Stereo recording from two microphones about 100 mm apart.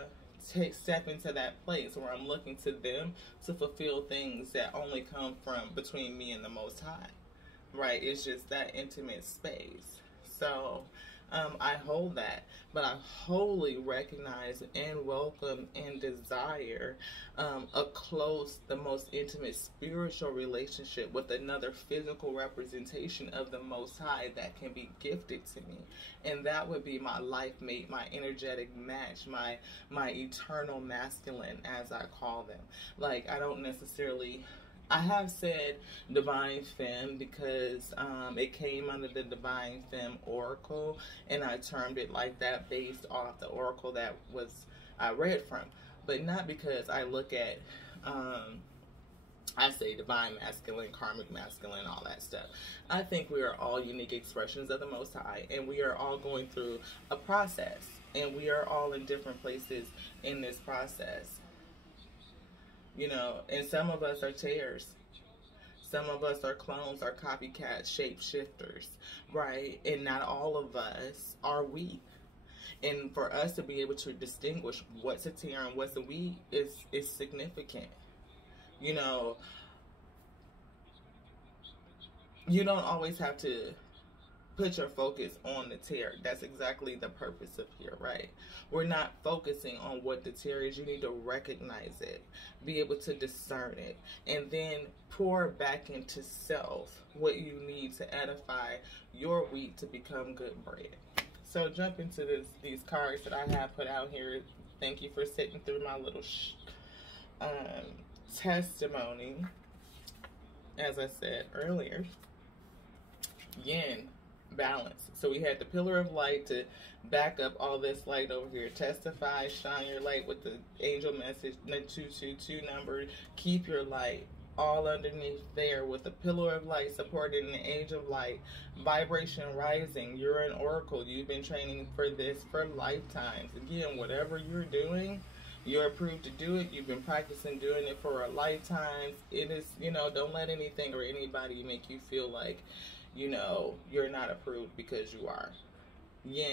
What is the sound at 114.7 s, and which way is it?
Speech, 60° left (ahead or behind).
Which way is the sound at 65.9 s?
40° left (ahead or behind).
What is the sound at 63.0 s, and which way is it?
Speech, 40° left (ahead or behind).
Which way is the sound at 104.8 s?
50° left (ahead or behind).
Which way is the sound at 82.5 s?
45° left (ahead or behind).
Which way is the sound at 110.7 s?
50° left (ahead or behind).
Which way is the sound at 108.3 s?
55° left (ahead or behind).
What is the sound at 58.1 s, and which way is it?
Speech, 40° left (ahead or behind).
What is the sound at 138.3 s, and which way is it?
Speech, 45° left (ahead or behind).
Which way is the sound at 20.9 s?
40° left (ahead or behind).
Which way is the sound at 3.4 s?
55° left (ahead or behind).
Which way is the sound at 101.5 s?
45° left (ahead or behind).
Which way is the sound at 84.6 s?
45° left (ahead or behind).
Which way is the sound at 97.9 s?
35° left (ahead or behind).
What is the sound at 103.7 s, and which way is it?
Speech, 50° left (ahead or behind).